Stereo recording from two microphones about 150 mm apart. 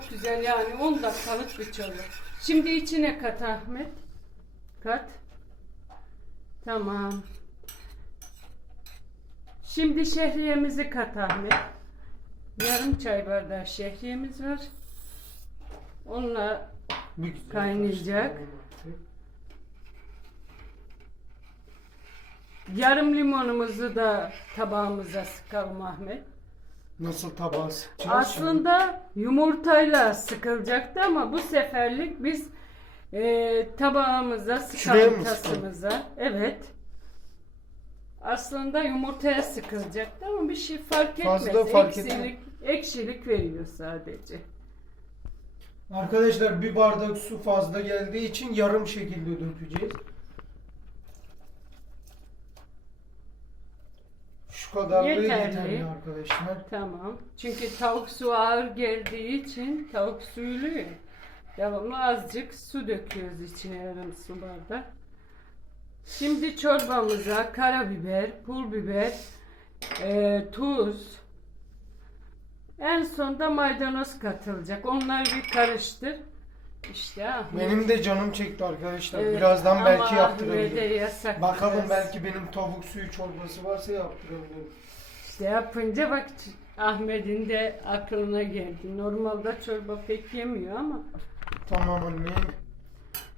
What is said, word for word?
Güzel yani on dakikalık bir çorba. Şimdi içine kat Ahmet. Kat. Tamam. Şimdi şehriyemizi kat Ahmet. Yarım çay bardağı şehriyemiz var. Onunla kaynayacak. Yarım limonumuzu da tabağımıza sıkalım Ahmet. Nasıl tabağı sıkacağız? Aslında yumurtayla sıkılacaktı ama bu seferlik biz e, tabağımıza sıkalım, tasımıza. Evet. Aslında yumurtaya sıkılacaktı ama bir şey fark etmez. Fazla fark Eksilik, ekşilik veriyor sadece. Arkadaşlar bir bardak su fazla geldiği için yarım şekilde dökeceğiz. Şu kadarlığı yeterli. yeterli arkadaşlar. Tamam. Çünkü tavuk su ağır geldiği için tavuk suyuluyor. Devamlı azıcık su döküyoruz içine, yarım su bardağı. Şimdi çorbamıza karabiber, pul biber, e, tuz, en sonunda maydanoz katılacak. Onları bir karıştır. İşte Ahmet. Benim de canım çekti arkadaşlar. Evet, birazdan belki yaptırabilirim. Bakalım biraz. Belki benim tavuk suyu çorbası varsa yaptırabilirim. İşte yapınca bak Ahmet'in de aklına geldi. Normalde çorba pek yemiyor ama. Tamam anne.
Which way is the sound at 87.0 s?
60° left (ahead or behind).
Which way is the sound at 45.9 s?
15° right (ahead or behind).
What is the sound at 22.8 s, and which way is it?
Speech, 20° right (ahead or behind).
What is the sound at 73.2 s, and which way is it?
A woman's voice, 15° left (ahead or behind).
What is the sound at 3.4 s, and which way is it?
Speech, 15° left (ahead or behind).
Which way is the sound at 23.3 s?
20° right (ahead or behind).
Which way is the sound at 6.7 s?
20° right (ahead or behind).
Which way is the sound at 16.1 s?
25° right (ahead or behind).